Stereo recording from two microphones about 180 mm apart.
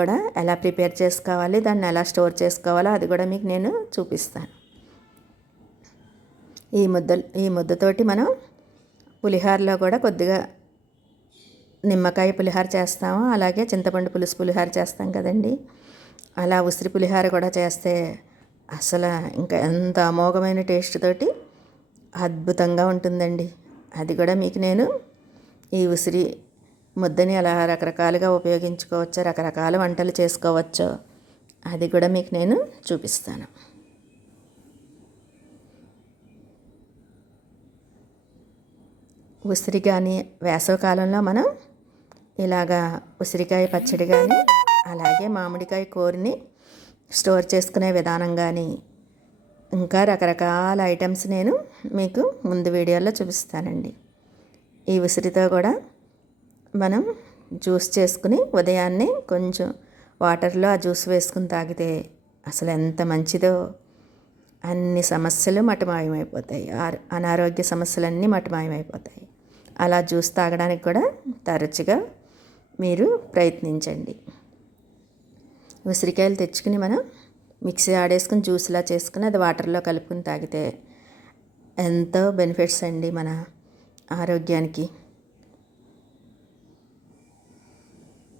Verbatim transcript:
కూడా ఎలా ప్రిపేర్ చేసుకోవాలి, దాన్ని ఎలా స్టోర్ చేసుకోవాలో అది కూడా మీకు నేను చూపిస్తాను. ఈ ముద్ద ఈ ముద్దతోటి మనం పులిహోరలో కూడా కొద్దిగా నిమ్మకాయ పులిహోర చేస్తాము, అలాగే చింతపండు పులుసు పులిహోర చేస్తాం కదండి. అలా ఉసిరి పులిహోర కూడా చేస్తే అసలు ఇంకా ఎంత అమోఘమైన టేస్ట్ తోటి అద్భుతంగా ఉంటుందండి. అది కూడా మీకు నేను ఈ ఉసిరి ముద్దని అలా రకరకాలుగా ఉపయోగించుకోవచ్చు, రకరకాల వంటలు చేసుకోవచ్చు, అది కూడా మీకు నేను చూపిస్తాను. ఉసిరి కానీ వేసవికాలంలో మనం ఇలాగా ఉసిరికాయ పచ్చడి కానీ అలాగే మామిడికాయ కూరని స్టోర్ చేసుకునే విధానం కానీ ఇంకా రకరకాల ఐటమ్స్ నేను మీకు ముందు వీడియోలో చూపిస్తానండి. ఈ ఉసిరితో కూడా మనం జ్యూస్ చేసుకుని ఉదయాన్నే కొంచెం వాటర్లో ఆ జ్యూస్ వేసుకుని తాగితే అసలు ఎంత మంచిదో, అన్ని సమస్యలు మటుమాయమైపోతాయి, అనారోగ్య సమస్యలన్నీ మటుమాయమైపోతాయి. అలా జ్యూస్ తాగడానికి కూడా తరచుగా మీరు ప్రయత్నించండి. ఉసిరికాయలు తెచ్చుకుని మనం మిక్సీ ఆడేసుకుని జ్యూస్లా చేసుకుని అది వాటర్లో కలుపుకుని తాగితే ఎంతో బెనిఫిట్స్ అండి మన ఆరోగ్యానికి.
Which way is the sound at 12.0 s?
15° right (ahead or behind).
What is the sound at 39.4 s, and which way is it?
A woman's voice, 15° right (ahead or behind).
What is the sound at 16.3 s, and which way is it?
A woman's voice, 15° right (ahead or behind).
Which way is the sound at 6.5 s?
15° right (ahead or behind).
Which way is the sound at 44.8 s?
15° right (ahead or behind).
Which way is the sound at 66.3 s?
15° right (ahead or behind).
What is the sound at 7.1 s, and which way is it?
A woman's voice, 15° right (ahead or behind).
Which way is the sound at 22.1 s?
15° right (ahead or behind).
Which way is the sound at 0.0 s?
10° right (ahead or behind).